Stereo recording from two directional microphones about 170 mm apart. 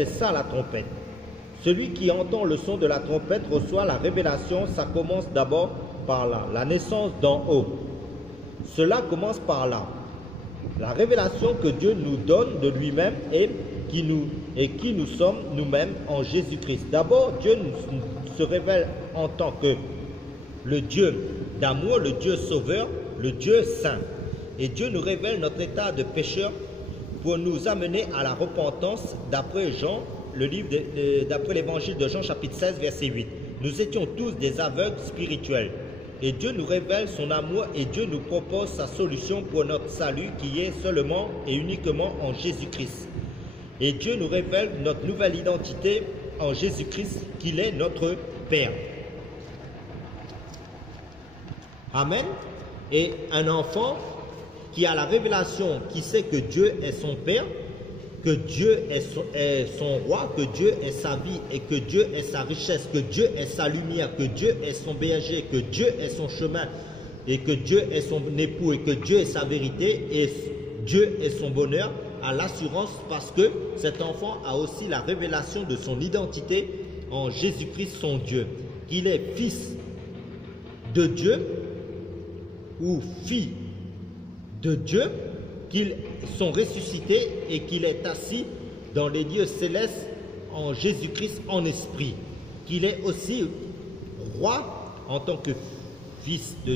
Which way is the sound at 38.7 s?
35° right (ahead or behind).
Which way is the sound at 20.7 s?
35° right (ahead or behind).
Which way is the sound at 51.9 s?
30° right (ahead or behind).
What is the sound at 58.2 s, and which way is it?
A man's voice, 25° right (ahead or behind).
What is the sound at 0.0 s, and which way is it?
Speech, 30° right (ahead or behind).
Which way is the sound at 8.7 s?
35° right (ahead or behind).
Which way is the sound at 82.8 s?
25° right (ahead or behind).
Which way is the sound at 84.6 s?
30° right (ahead or behind).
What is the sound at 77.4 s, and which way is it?
A man's voice, 30° right (ahead or behind).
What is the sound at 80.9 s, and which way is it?
A man's voice, 25° right (ahead or behind).